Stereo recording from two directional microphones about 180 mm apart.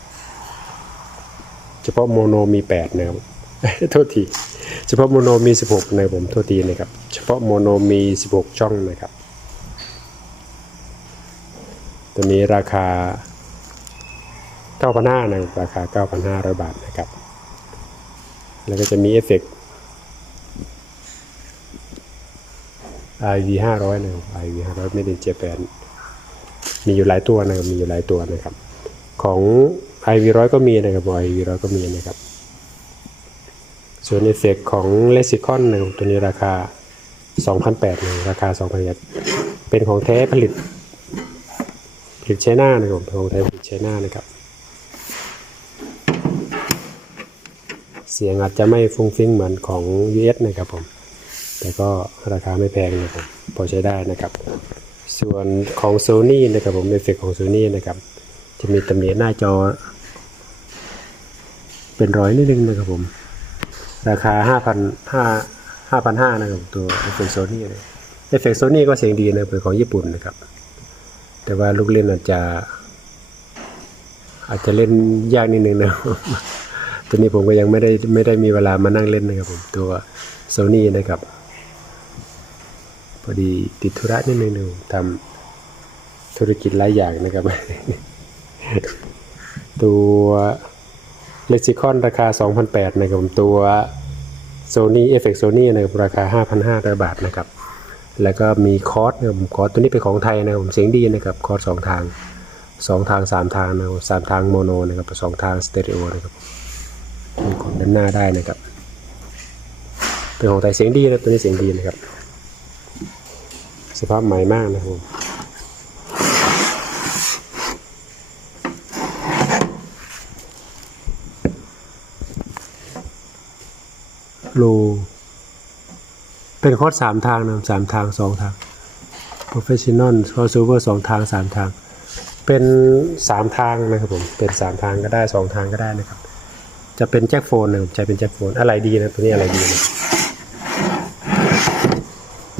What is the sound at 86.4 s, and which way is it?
Speech, 25° right (ahead or behind).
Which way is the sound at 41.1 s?
25° right (ahead or behind).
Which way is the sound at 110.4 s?
25° right (ahead or behind).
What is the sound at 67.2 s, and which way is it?
Speech, 20° left (ahead or behind).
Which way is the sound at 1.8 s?
5° right (ahead or behind).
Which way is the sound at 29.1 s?
Centre (ahead or behind).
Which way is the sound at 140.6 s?
10° right (ahead or behind).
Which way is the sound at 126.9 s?
20° right (ahead or behind).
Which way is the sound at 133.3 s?
10° right (ahead or behind).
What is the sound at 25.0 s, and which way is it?
Speech, 10° right (ahead or behind).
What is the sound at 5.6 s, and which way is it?
Speech, 20° right (ahead or behind).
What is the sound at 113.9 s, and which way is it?
Speech, 25° right (ahead or behind).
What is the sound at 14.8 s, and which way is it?
Speech, 5° right (ahead or behind).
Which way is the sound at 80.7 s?
20° right (ahead or behind).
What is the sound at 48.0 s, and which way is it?
Speech, 15° right (ahead or behind).